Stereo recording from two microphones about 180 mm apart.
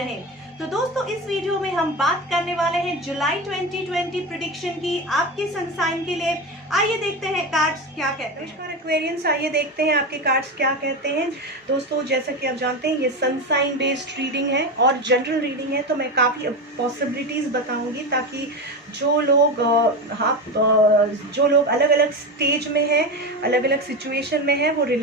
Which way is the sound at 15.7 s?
60° right (ahead or behind).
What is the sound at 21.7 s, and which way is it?
Speech, 65° right (ahead or behind).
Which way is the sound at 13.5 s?
70° right (ahead or behind).